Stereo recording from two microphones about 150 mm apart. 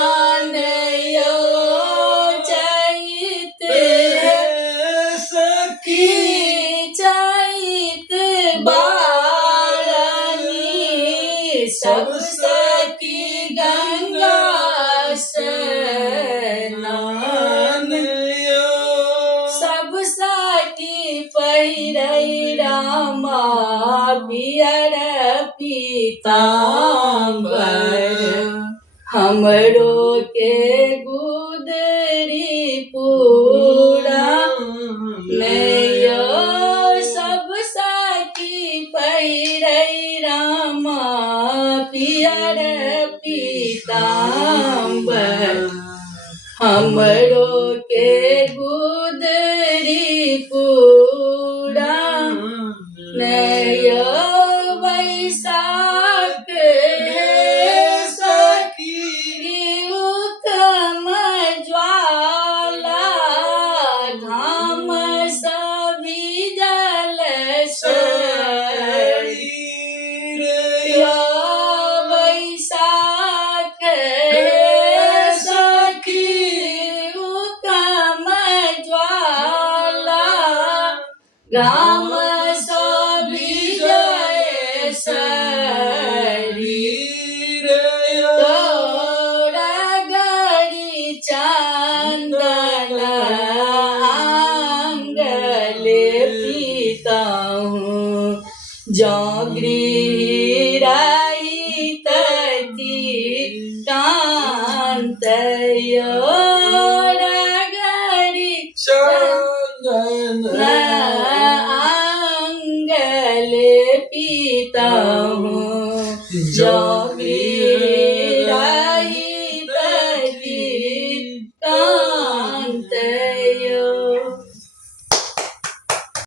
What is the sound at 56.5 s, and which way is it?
Singing, 10° left (ahead or behind).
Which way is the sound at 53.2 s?
15° left (ahead or behind).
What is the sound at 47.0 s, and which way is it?
Music, 15° left (ahead or behind).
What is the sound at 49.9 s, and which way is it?
Singing, 15° left (ahead or behind).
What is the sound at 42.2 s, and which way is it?
Music, 15° left (ahead or behind).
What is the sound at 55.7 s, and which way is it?
Female singing, 10° left (ahead or behind).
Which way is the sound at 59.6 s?
15° left (ahead or behind).